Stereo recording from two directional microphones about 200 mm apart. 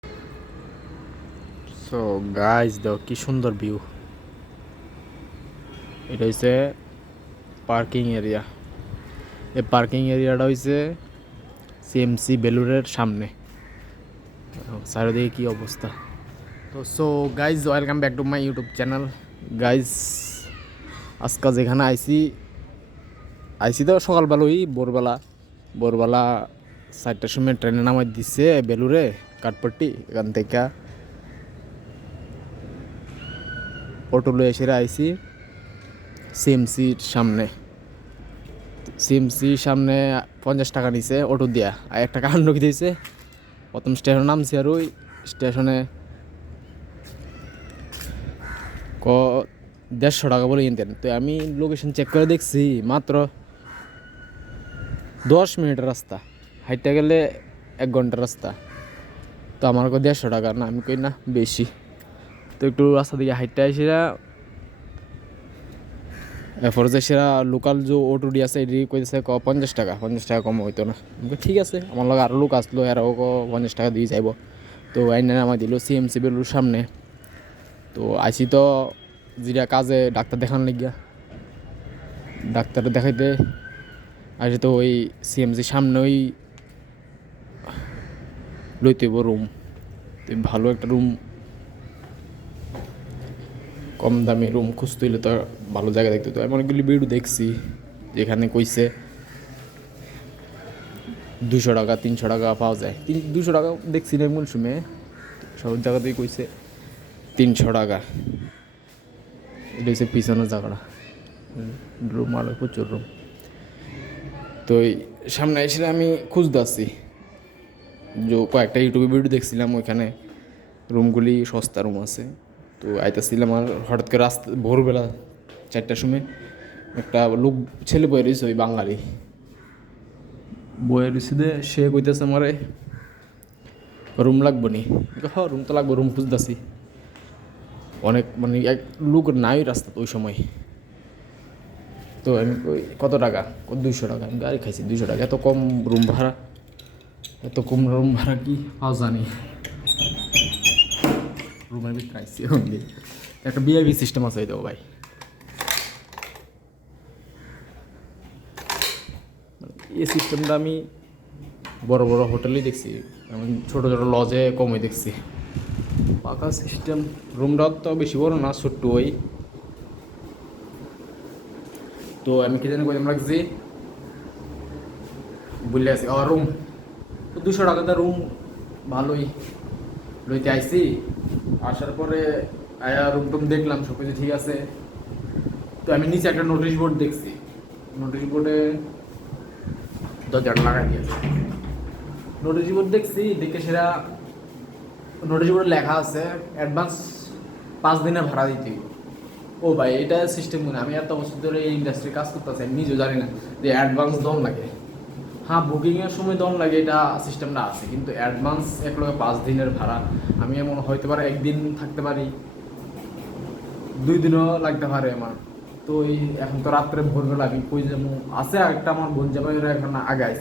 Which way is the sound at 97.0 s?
85° right.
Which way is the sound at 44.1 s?
30° right (ahead or behind).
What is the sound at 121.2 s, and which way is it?
Speech, 80° right.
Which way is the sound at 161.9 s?
20° right (ahead or behind).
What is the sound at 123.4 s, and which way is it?
A man's voice, 30° right (ahead or behind).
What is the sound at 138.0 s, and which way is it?
A man's voice, 30° right (ahead or behind).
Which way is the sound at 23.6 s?
20° right (ahead or behind).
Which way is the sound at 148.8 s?
20° left (ahead or behind).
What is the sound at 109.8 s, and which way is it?
Speech, 20° right (ahead or behind).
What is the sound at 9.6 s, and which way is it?
Speech, 10° right (ahead or behind).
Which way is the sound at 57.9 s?
20° right (ahead or behind).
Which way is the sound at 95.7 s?
25° right (ahead or behind).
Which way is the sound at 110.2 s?
25° right (ahead or behind).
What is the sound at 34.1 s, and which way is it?
Speech, 20° right (ahead or behind).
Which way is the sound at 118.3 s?
35° right (ahead or behind).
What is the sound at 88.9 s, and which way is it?
Speech, 35° right (ahead or behind).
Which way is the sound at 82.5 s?
20° right (ahead or behind).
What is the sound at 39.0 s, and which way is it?
Speech, 25° right (ahead or behind).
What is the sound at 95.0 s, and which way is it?
Speech, 40° right (ahead or behind).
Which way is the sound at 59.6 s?
20° right (ahead or behind).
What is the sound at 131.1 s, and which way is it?
Speech, 15° right (ahead or behind).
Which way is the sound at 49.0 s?
35° right (ahead or behind).